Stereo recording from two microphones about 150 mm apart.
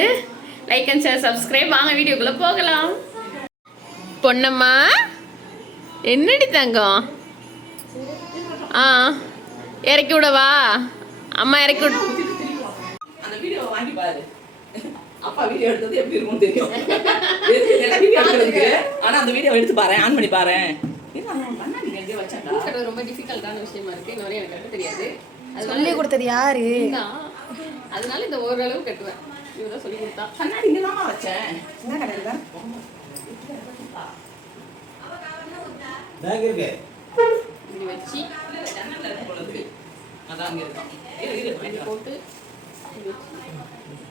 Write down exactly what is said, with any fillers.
Like and share subscribe. வாங்க வீடியோக்குள்ள போகலாம். பொன்னம்மா என்னடி தங்கம்? ஆ இறக்கி விடவா? அம்மா இறக்கி விட. அந்த வீடியோ வாங்கி பாரு. அப்பா வீடியோ எடுத்தது எப்படி இருக்கும்னு தெரியும். எல்லா வீடியோ எடுத்துருக்கு. ஆனா அந்த வீடியோ எடுத்து பாரு, ஆன் பண்ணி பாரு. இது நான் பண்ணாடி எங்க வச்சேன்டா. இது ரொம்ப டிஃபிகல்ட்டான விஷயமா இருக்கு. இன்னொரு எனக்கு கட்ட தெரியாது. அது சொல்லி கொடுத்தது யாரு? அதனால இந்த ஓரளவு கட்டுவேன். இவதான் சொல்லி கொடுத்தா. கண்ணாடி இங்க தான் வச்சேன். என்ன கடையில? பேக் இருக்கு. இப்படி வச்சி ஜன்னல்ல இருக்கு போல இருக்கு. அதான் இங்க இருக்கு. இரு இரு போட்டு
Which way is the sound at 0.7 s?
10° left (ahead or behind).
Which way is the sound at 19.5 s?
50° left (ahead or behind).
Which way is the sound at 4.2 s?
Centre (ahead or behind).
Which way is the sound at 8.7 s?
Centre (ahead or behind).